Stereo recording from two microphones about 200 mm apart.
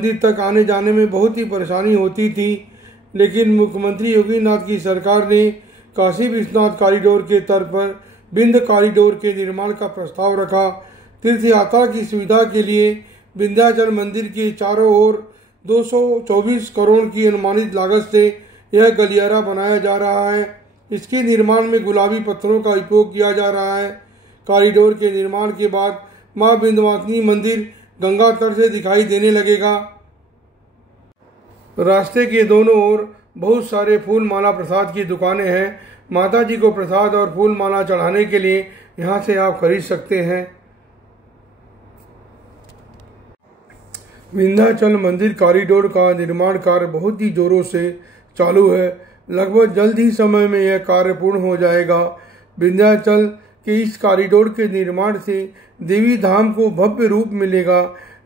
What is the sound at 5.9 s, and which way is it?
Speech, 15° right (ahead or behind).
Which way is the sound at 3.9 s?
15° right (ahead or behind).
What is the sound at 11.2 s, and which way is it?
Speech, 15° right (ahead or behind).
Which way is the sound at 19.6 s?
15° right (ahead or behind).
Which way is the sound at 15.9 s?
15° right (ahead or behind).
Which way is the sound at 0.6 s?
15° right (ahead or behind).